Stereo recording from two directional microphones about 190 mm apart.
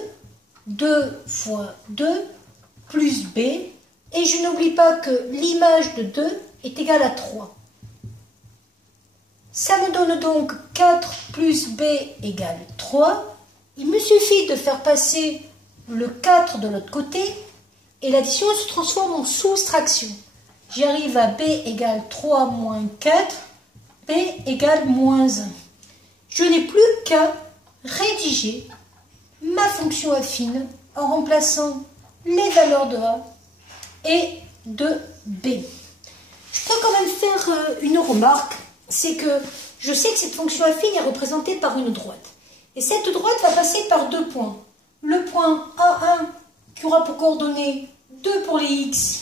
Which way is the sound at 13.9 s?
25° left (ahead or behind).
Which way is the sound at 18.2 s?
25° left (ahead or behind).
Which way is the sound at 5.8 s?
20° left (ahead or behind).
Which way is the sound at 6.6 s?
5° left (ahead or behind).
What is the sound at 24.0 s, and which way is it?
A woman's voice, centre (ahead or behind).